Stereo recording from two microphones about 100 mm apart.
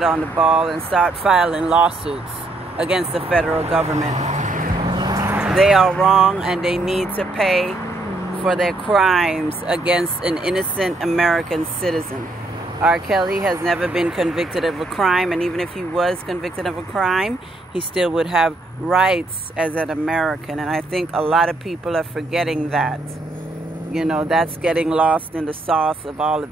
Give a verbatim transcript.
on the ball and start filing lawsuits against the federal government. They are wrong and they need to pay for their crimes against an innocent American citizen. R. Kelly has never been convicted of a crime, and even if he was convicted of a crime, he still would have rights as an American. And I think a lot of people are forgetting that. You know, that's getting lost in the sauce of all of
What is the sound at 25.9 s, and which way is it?
Speech, 10° right (ahead or behind).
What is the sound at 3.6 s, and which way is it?
Speech, 90° right.